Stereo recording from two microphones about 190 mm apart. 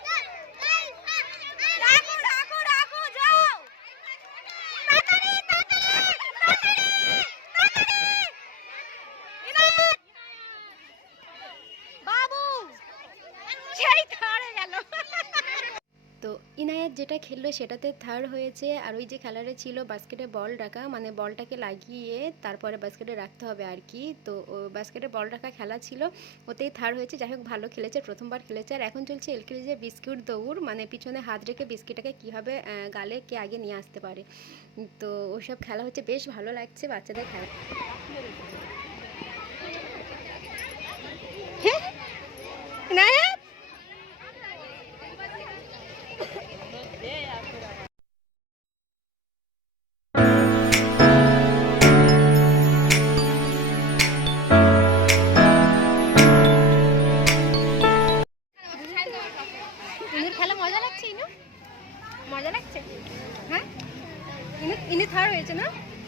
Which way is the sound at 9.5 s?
15° right (ahead or behind).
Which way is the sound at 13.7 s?
5° right (ahead or behind).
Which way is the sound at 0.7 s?
30° right (ahead or behind).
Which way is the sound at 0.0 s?
20° right (ahead or behind).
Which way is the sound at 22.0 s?
65° right (ahead or behind).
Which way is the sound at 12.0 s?
15° left (ahead or behind).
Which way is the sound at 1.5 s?
25° right (ahead or behind).